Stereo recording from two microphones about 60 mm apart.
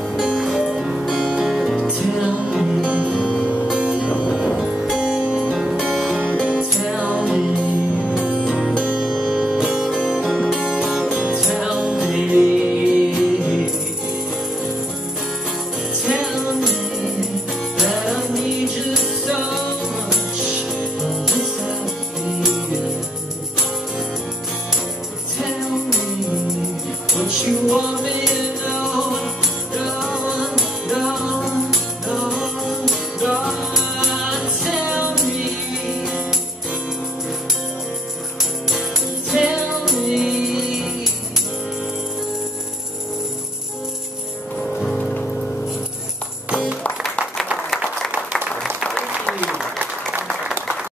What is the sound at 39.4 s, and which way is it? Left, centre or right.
Music, centre.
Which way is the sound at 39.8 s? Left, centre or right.
Centre.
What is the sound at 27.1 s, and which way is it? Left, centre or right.
Music, centre.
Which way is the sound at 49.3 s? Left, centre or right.
Centre.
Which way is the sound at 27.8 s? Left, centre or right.
Centre.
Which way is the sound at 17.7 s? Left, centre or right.
Centre.